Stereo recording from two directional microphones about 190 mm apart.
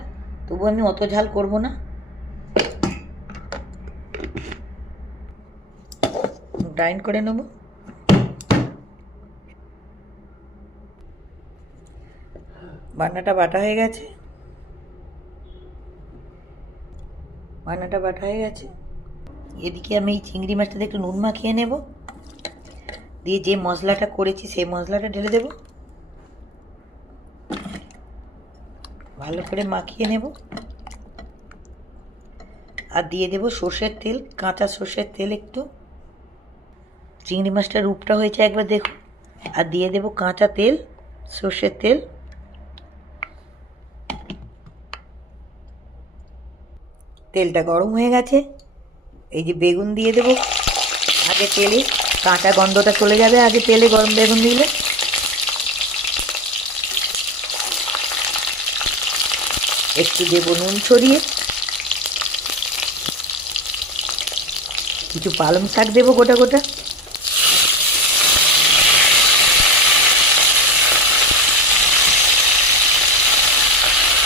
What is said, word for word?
তবু আমি অত ঝাল করব না। গ্রাইন্ড করে নেব। বান্নাটা বাটা হয়ে গেছে, বান্নাটা বাটা হয়ে গেছে। এদিকে আমি এই চিংড়ি মাছটাতে একটু নুন মাখিয়ে নেব, দিয়ে যে মশলাটা করেছি সেই মশলাটা ঢেলে দেব, ভালো করে মাখিয়ে নেব। আর দিয়ে দেব সর্ষের তেল, কাঁচা সর্ষের তেল একটু। চিংড়ি মাছটার রূপটা হয়েছে একবার দেখুন। আর দিয়ে দেব কাঁচা তেল, সর্ষের তেল। তেলটা গরম হয়ে গেছে, এই যে বেগুন দিয়ে দেব আগে তেলে, কাঁচা গন্ধটা চলে যাবে আগে তেলে গরম বেগুন দিলে। একটু দেব নুন ছড়িয়ে, কিছু পালং শাক দেব গোটা গোটা,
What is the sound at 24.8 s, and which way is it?
Speech, 35° right (ahead or behind).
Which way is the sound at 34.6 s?
35° right (ahead or behind).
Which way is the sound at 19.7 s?
15° right (ahead or behind).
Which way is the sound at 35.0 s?
10° right (ahead or behind).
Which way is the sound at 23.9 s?
15° right (ahead or behind).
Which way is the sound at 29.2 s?
10° right (ahead or behind).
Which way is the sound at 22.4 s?
10° right (ahead or behind).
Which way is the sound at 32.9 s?
10° right (ahead or behind).